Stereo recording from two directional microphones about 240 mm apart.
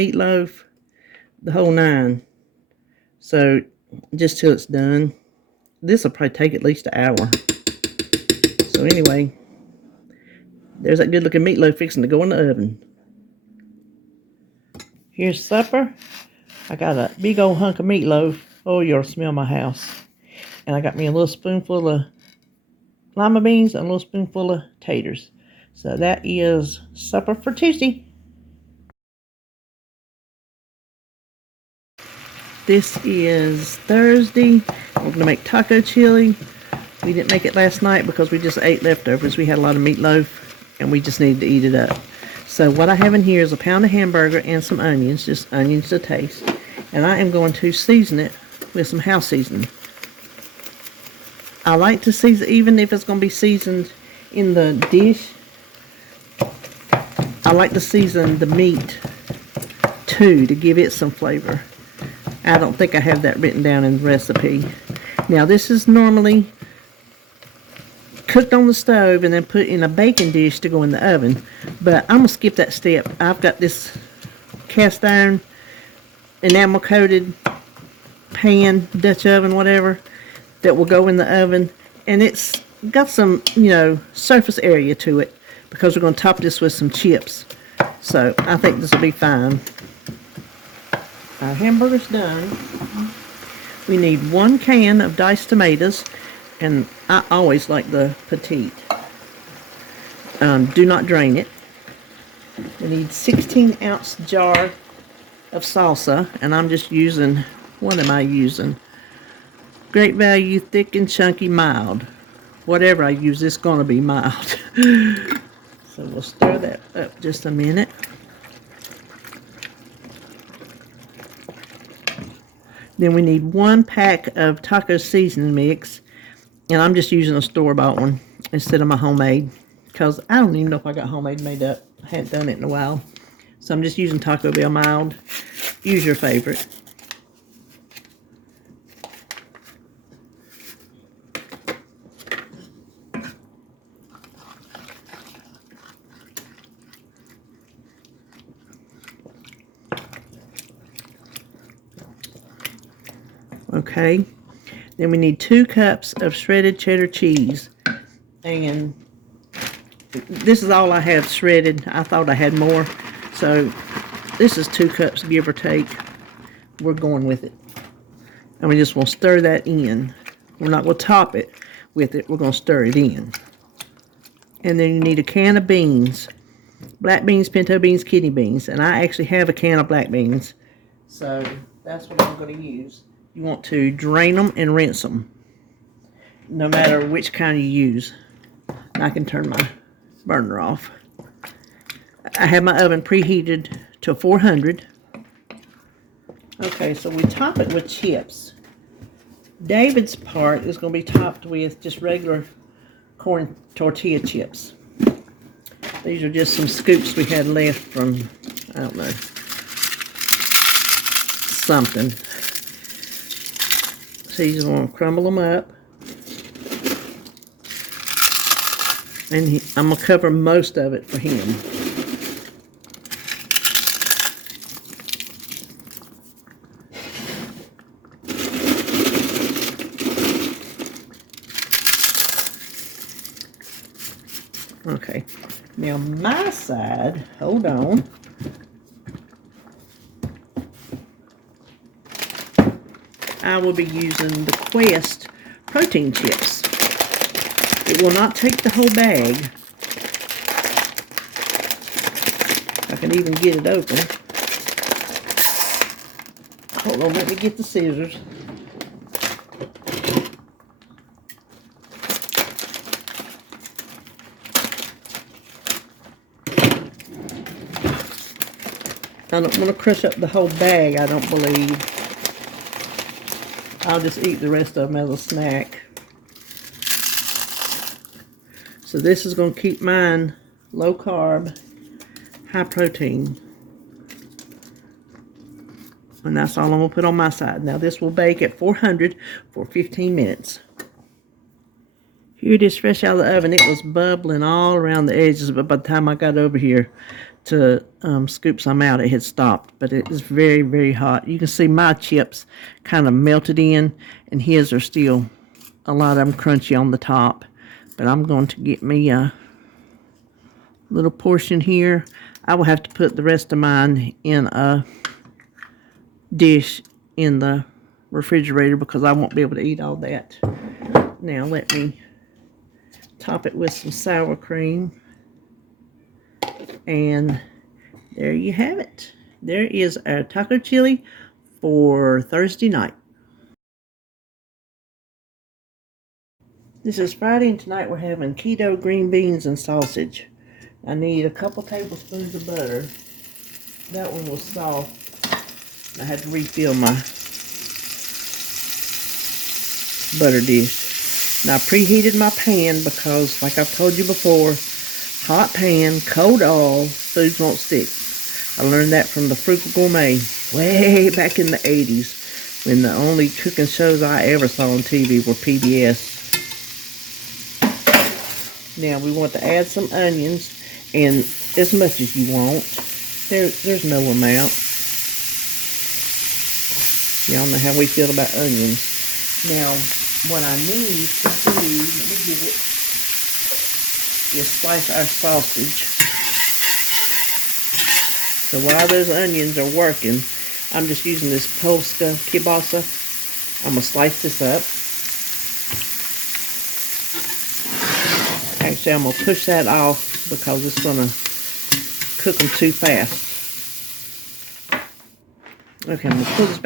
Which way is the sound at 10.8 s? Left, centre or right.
Right.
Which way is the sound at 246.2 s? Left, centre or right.
Right.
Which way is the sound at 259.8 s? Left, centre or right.
Right.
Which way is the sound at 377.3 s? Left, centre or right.
Right.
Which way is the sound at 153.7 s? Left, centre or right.
Right.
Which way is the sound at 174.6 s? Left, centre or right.
Right.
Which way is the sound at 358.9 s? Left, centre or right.
Right.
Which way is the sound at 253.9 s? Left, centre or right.
Right.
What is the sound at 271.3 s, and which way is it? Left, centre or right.
Speech, right.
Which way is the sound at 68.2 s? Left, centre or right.
Right.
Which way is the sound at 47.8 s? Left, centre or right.
Right.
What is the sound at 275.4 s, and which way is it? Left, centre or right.
Speech, right.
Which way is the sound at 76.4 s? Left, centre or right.
Right.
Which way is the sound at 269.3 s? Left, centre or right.
Right.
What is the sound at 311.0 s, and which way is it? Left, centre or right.
Speech, right.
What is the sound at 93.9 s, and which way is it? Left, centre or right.
Speech, right.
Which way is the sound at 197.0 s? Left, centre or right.
Right.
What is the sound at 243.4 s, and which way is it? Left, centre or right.
Speech, right.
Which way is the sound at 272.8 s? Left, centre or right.
Right.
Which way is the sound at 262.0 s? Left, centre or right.
Right.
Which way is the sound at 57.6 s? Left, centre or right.
Right.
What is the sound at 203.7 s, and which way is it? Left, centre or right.
Speech, right.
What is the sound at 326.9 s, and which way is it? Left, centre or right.
Speech, right.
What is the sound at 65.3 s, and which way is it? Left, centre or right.
Speech, right.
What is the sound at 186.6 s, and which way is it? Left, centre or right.
Speech, right.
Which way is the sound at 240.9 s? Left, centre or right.
Right.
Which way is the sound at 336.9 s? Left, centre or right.
Right.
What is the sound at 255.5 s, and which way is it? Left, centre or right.
Mechanisms, right.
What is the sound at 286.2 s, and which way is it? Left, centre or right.
Speech, right.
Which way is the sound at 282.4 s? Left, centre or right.
Right.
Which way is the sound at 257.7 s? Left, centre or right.
Right.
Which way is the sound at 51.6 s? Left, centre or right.
Right.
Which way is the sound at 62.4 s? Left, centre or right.
Right.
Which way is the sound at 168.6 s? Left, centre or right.
Right.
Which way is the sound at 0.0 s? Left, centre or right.
Right.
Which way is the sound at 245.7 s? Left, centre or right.
Right.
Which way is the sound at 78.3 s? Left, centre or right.
Right.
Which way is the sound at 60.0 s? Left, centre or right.
Right.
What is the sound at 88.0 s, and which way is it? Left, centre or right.
Chopping, right.